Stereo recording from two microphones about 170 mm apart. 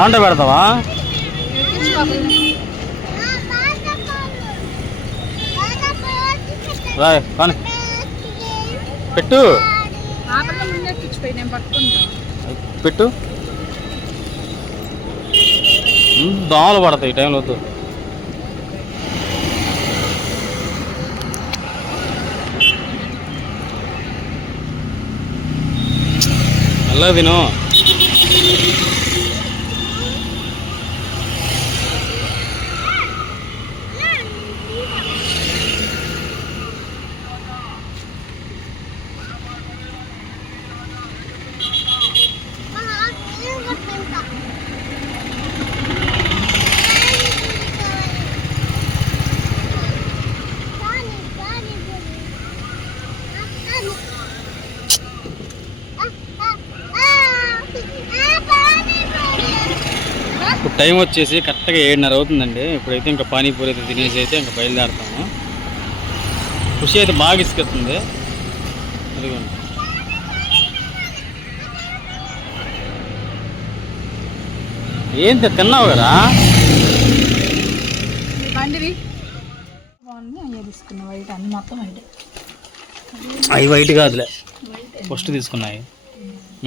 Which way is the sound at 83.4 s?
20° left (ahead or behind).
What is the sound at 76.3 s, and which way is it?
Vehicle, 60° left (ahead or behind).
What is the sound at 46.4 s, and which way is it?
Jackhammer, 45° left (ahead or behind).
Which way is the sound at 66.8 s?
5° left (ahead or behind).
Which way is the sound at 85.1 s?
5° right (ahead or behind).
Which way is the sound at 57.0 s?
20° left (ahead or behind).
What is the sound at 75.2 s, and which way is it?
Speech, 5° left (ahead or behind).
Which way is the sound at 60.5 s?
Centre (ahead or behind).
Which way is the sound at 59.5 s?
60° left (ahead or behind).